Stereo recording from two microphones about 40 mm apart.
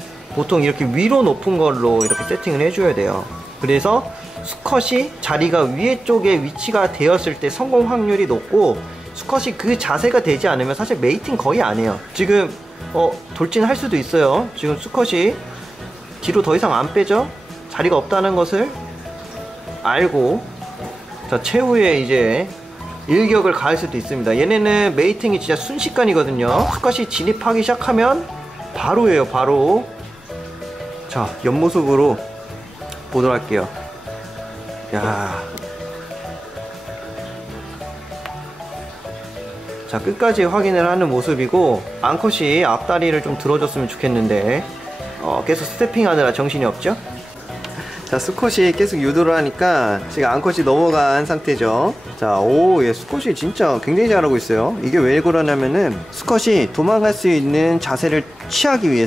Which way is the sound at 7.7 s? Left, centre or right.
Centre.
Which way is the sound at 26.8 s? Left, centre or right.
Centre.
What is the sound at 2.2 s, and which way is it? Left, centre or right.
Speech, centre.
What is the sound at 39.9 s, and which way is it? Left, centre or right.
Speech, centre.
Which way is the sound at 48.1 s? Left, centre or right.
Centre.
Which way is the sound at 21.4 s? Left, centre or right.
Centre.